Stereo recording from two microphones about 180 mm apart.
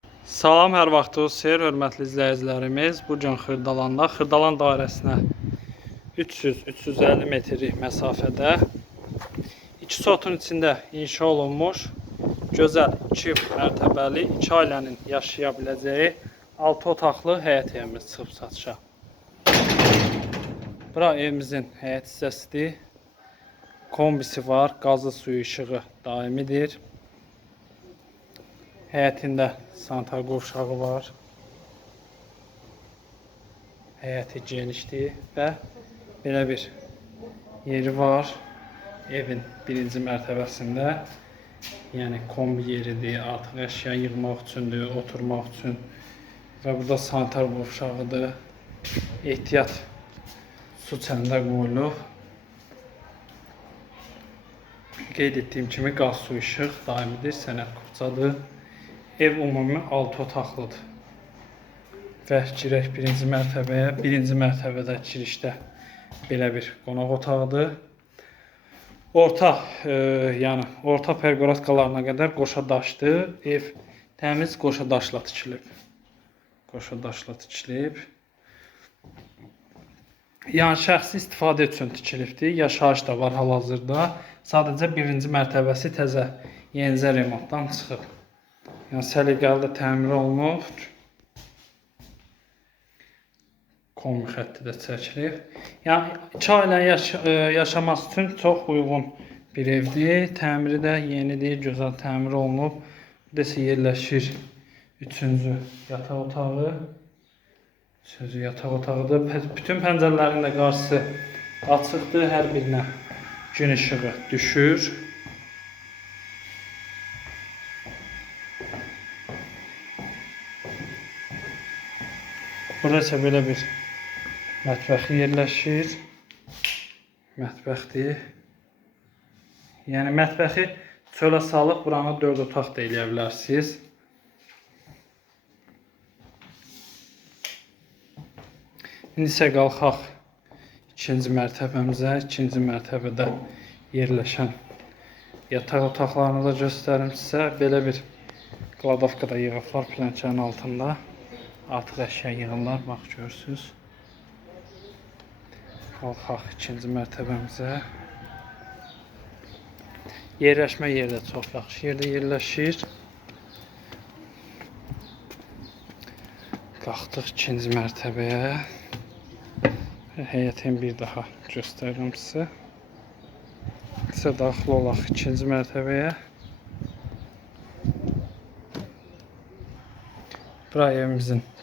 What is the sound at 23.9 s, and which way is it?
Speech, centre (ahead or behind).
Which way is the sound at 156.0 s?
10° right (ahead or behind).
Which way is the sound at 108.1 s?
5° right (ahead or behind).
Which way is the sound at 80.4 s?
10° right (ahead or behind).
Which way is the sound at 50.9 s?
Centre (ahead or behind).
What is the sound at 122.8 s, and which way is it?
A man's voice, centre (ahead or behind).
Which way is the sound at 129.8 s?
15° right (ahead or behind).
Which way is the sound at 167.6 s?
Centre (ahead or behind).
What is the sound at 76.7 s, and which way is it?
Speech, 5° right (ahead or behind).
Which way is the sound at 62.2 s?
5° right (ahead or behind).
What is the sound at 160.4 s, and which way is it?
Speech, 5° right (ahead or behind).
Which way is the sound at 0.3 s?
5° right (ahead or behind).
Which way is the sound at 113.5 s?
10° right (ahead or behind).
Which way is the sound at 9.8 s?
Centre (ahead or behind).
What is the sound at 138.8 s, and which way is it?
Speech, 5° left (ahead or behind).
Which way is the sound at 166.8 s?
Centre (ahead or behind).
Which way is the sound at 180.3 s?
5° left (ahead or behind).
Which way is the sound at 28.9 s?
5° right (ahead or behind).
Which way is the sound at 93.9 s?
5° right (ahead or behind).